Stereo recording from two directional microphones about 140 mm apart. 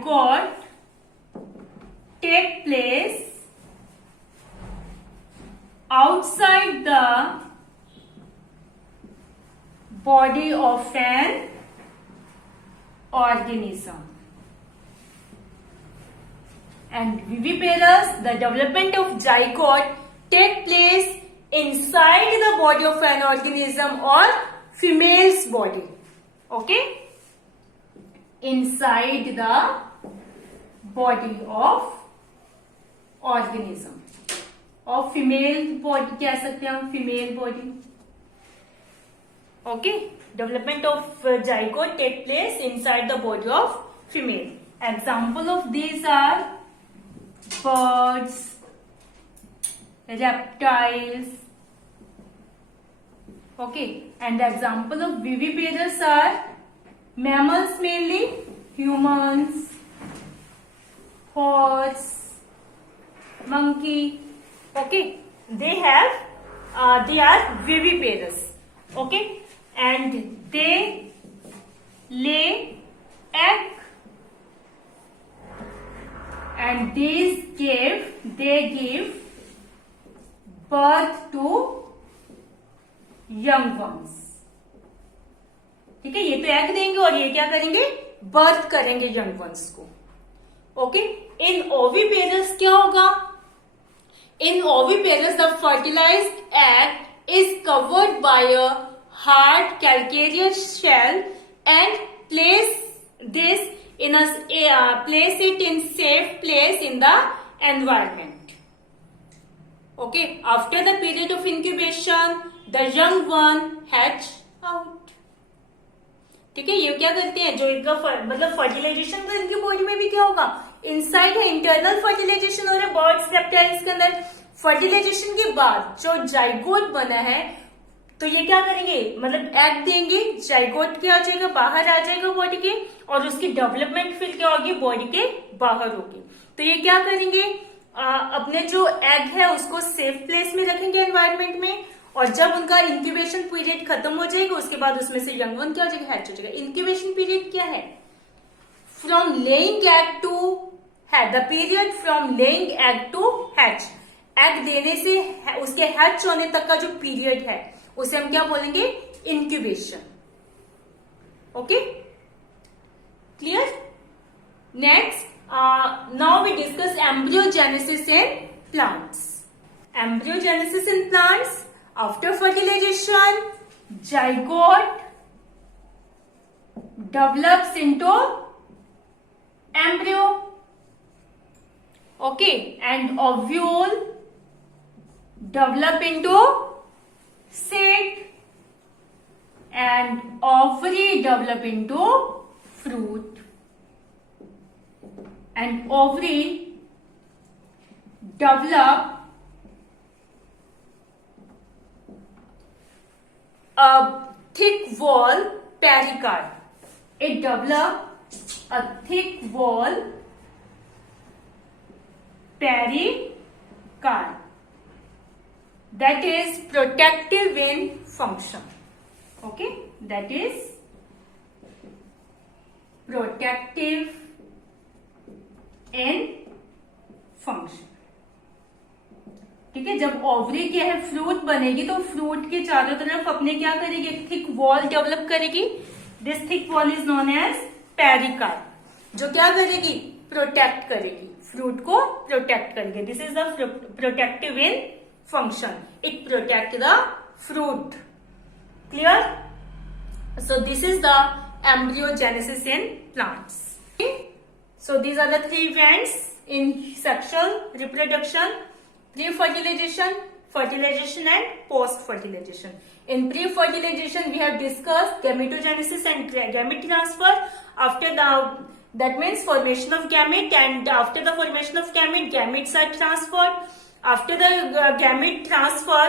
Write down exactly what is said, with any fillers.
God take place outside the body of an organism. And viviparous, the development of zygote take place inside the body of an organism or female's body. Okay? Inside the body of organism. और female body कह सकते हैं हम female body. Okay, development of zygote take place inside the body of female. Example of these are birds, reptiles. Okay, and the example of viviparous are mammals, mainly humans, horse, monkey. Okay, they have uh, they are viviparous. Okay, and they lay egg. And these give, they give birth to young ones. ठीक है, ये तो egg देंगे और ये क्या करेंगे, birth करेंगे यंग वंस को. ओके, इन ओविपेरस क्या होगा, इन oviparous the fertilised egg is covered by a hard calcareous shell and place this in a uh, place it in safe place in the environment. Okay, after the period of incubation the young one hatch out. ठीक है, ये क्या करते हैं, जो इनका मतलब fertilisation तो इनकी बॉडी में भी क्या होगा, इनसाइड है, इंटरनल फर्टिलाइजेशन हो रहा है बर्ड्स रेप्टाइल्स के अंदर. फर्टिलाइजेशन के बाद जो जाइगोट बना है तो ये क्या करेंगे, मतलब एग देंगे, जाइगोट क्या आ जाएगा, बाहर आ जाएगा बॉडी के, और उसकी डेवलपमेंट फिर क्या होगी, बॉडी के बाहर होगी. तो ये क्या करेंगे, आ, अपने जो एग है उसको सेफ प्लेस में रखेंगे एनवायरमेंट में, और जब उनका इंक्यूबेशन पीरियड खत्म हो जाएगा उसके बाद उसमें से यंग वन क्या हो जाएगा, हैच हो जाएगा. इंक्यूबेशन पीरियड क्या है, from laying egg to hatch, the period from laying egg to hatch, egg देने से उसके हैच होने तक का जो पीरियड है उसे हम क्या बोलेंगे, incubation. Okay, clear. Next, now we discuss embryogenesis in plants. Embryogenesis in plants, after fertilisation zygote develops into embryo. Okay, and ovule develop into seed and ovary develop into fruit, and ovary develop a thick wall pericarp. It develop a thick wall pericarp that is protective in function. Okay, that is protective in function. ठीक है, जब ovary क्या है, fruit बनेगी तो fruit के चारों तरफ अपने क्या करेगी, एक थिक वॉल डेवलप करेगी. This thick wall is known as pericarp, जो क्या करेगी, प्रोटेक्ट करेगी, फ्रूट को प्रोटेक्ट करेगी. This is the protective in function. It protect the fruit. Clear? So this is the embryogenesis in plants. Okay? So these are the three events in sexual reproduction: pre-fertilization, fertilization, and post-fertilization. In pre-fertilization, we have discussed gametogenesis and gamete transfer. After the that means formation of gamete, and after the formation of gamete, gametes are transferred. After the uh, gamete transfer,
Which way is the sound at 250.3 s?
20° left (ahead or behind).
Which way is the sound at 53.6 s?
Centre (ahead or behind).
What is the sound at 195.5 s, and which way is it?
A woman's voice, 10° right (ahead or behind).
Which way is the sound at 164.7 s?
30° left (ahead or behind).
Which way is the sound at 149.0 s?
30° left (ahead or behind).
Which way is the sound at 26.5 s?
10° left (ahead or behind).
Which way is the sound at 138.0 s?
15° left (ahead or behind).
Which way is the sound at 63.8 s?
15° right (ahead or behind).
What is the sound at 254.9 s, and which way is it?
A woman's voice, 20° right (ahead or behind).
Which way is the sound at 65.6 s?
20° left (ahead or behind).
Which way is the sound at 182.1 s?
Centre (ahead or behind).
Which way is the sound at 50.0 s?
Centre (ahead or behind).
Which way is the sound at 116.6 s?
35° left (ahead or behind).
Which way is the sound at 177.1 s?
5° right (ahead or behind).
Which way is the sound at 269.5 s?
25° right (ahead or behind).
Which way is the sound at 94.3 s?
35° left (ahead or behind).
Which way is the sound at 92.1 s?
30° left (ahead or behind).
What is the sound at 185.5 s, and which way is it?
A woman's voice, centre (ahead or behind).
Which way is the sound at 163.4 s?
30° left (ahead or behind).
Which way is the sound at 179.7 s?
5° right (ahead or behind).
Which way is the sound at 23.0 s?
25° left (ahead or behind).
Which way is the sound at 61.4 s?
20° right (ahead or behind).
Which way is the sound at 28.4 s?
15° right (ahead or behind).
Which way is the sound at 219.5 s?
5° right (ahead or behind).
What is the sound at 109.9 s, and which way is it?
A woman's voice, 35° left (ahead or behind).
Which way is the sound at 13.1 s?
Centre (ahead or behind).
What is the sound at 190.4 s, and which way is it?
A woman's voice, centre (ahead or behind).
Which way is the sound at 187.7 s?
5° right (ahead or behind).